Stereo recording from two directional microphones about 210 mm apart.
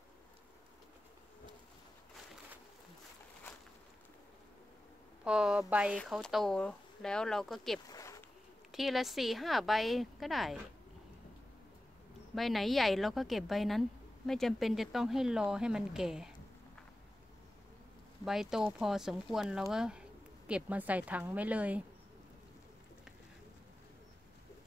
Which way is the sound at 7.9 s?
15° left (ahead or behind).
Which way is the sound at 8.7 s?
Centre (ahead or behind).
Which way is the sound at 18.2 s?
Centre (ahead or behind).